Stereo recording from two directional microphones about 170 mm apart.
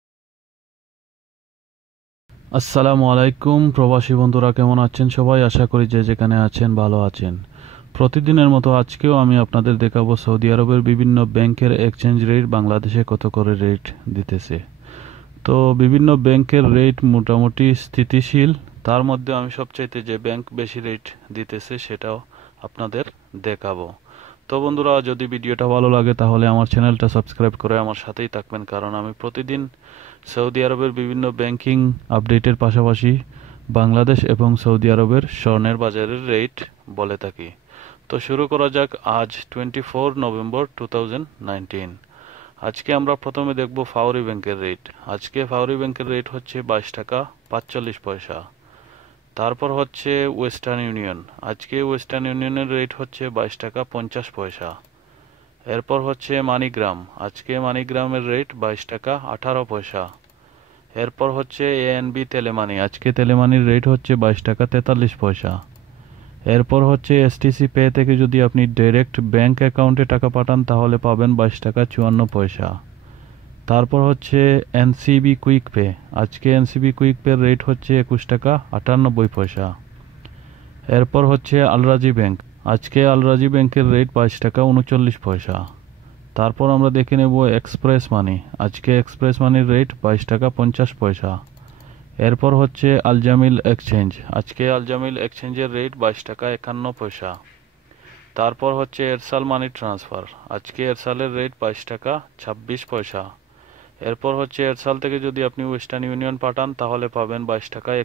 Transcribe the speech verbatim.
আসসালামু আলাইকুম প্রবাসী বন্ধুরা, কেমন আছেন সবাই? আশা করি যে যেখানে আছেন ভালো আছেন। প্রতিদিনের মতো আজকেও আমি আপনাদের দেখাবো সৌদি আরবের বিভিন্ন ব্যাংকের এক্সচেঞ্জ রেট বাংলাদেশে কত করে রেট দিতেছে। তো বিভিন্ন ব্যাংকের রেট মোটামুটি স্থিতিশীল, তার মধ্যে আমি সবচাইতে যে ব্যাংক বেশি রেট দিতেছে সেটাও আপনাদের দেখাবো। তো বন্ধুরা, যদি ভিডিওটা ভালো লাগে তাহলে আমার চ্যানেলটা সাবস্ক্রাইব করে আমার সাথেই থাকবেন, কারণ আমি প্রতিদিন সৌদি আরবের বিভিন্ন ব্যাংকিং আপডেটের পাশাপাশি বাংলাদেশ এবং সৌদি আরবের স্বর্ণের বাজারের রেট বলে থাকি। তো শুরু করা যাক। আজ twenty four November two thousand nineteen. আজকে আমরা প্রথমে দেখব ফাউরি ব্যাংকের রেট। আজকে ফাউরি ব্যাংকের রেট হচ্ছে বাইশ টাকা পাঁচচল্লিশ পয়সা। তারপর হচ্ছে ওয়েস্টার্ন ইউনিয়ন। আজকে ওয়েস্টার্ন ইউনিয়নের রেট হচ্ছে বাইশ টাকা পঞ্চাশ পয়সা। এরপর হচ্ছে মানিগ্রাম। আজকে মানিগ্রামের রেট বাইশ টাকা আঠারো পয়সা। এরপর হচ্ছে এএনবি তেলেমানি। আজকে তেলেমানির রেট হচ্ছে বাইশ টাকা তেতাল্লিশ পয়সা। এরপর হচ্ছে এসটিসি পে থেকে যদি আপনি ডাইরেক্ট ব্যাংক অ্যাকাউন্টে টাকা পাঠান তাহলে পাবেন বাইশ টাকা চুয়ান্ন পয়সা। তারপর হচ্ছে এনসিবি কুইক পে। আজকে এনসিবি কুইক পের রেট হচ্ছে একুশ টাকা আটানব্বই পয়সা। এরপর হচ্ছে আলরাজি ব্যাংক। আজকে আলরাজি ব্যাংকের রেট বাইশ টাকা উনচল্লিশ পয়সা। তারপর আমরা দেখে নেব এক্সপ্রেস মানি। আজকে এক্সপ্রেস মানির রেট বাইশ টাকা পঞ্চাশ পয়সা। এরপর হচ্ছে আলজামিল এক্সচেঞ্জ। আজকে আলজামিল এক্সচেঞ্জের রেট বাইশ টাকা একান্ন পয়সা। তারপর হচ্ছে এরসাল মানি ট্রান্সফার। আজকে এরসালের রেট বাইশ টাকা ছাব্বিশ পয়সা। এরপর হচ্ছে এরসাল থেকে যদি আপনি ওয়েস্টার্ন ইউনিয়ন পাঠান তাহলে পাবেন বাইশ টাকা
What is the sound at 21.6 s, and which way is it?
Speech, 40° right (ahead or behind).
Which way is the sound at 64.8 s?
45° right (ahead or behind).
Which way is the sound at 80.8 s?
45° right (ahead or behind).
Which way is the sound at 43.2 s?
45° right (ahead or behind).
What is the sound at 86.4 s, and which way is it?
Speech, 40° right (ahead or behind).